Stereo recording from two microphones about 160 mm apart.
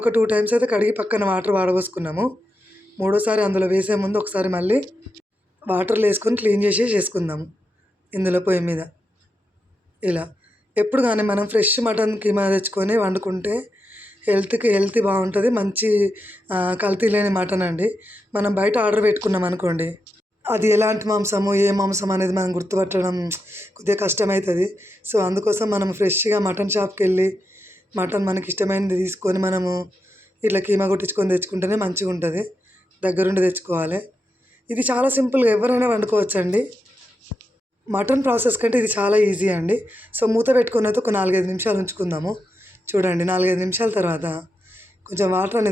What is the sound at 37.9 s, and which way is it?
Speech, 15° right (ahead or behind).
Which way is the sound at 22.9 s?
15° right (ahead or behind).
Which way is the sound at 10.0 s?
10° right (ahead or behind).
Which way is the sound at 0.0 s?
10° right (ahead or behind).